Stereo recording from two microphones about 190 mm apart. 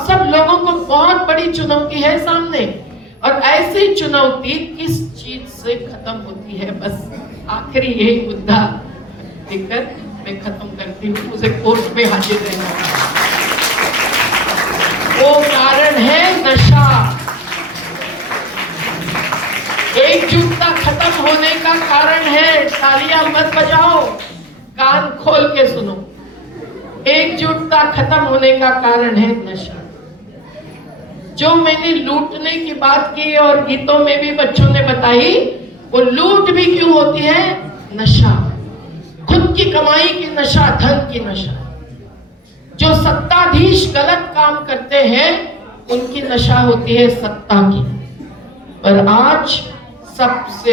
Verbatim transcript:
सब लोगों को बहुत बड़ी चुनौती है सामने, और ऐसी चुनौती किस चीज से खत्म होती है? बस आखिरी यही मुद्दा लेकर मैं खत्म करती हूँ। मुझे कोर्ट में हाजिर रहना है। वो कारण है नशा। एकजुटता खत्म होने का कारण है, तालियां मत बजाओ, कान खोल के सुनो, एकजुटता खत्म होने का कारण है नशा। जो मैंने लूटने की बात की और गीतों में भी बच्चों ने बताई, वो लूट भी क्यों होती है? नशा, खुद की कमाई की नशा, धन की नशा। जो सत्ताधीश गलत काम करते हैं उनकी नशा होती है सत्ता की। पर आज सबसे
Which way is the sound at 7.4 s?
35° left (ahead or behind).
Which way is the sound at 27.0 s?
30° left (ahead or behind).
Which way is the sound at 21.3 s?
30° left (ahead or behind).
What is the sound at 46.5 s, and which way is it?
A woman's voice, 35° left (ahead or behind).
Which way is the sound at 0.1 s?
35° left (ahead or behind).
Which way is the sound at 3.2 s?
35° left (ahead or behind).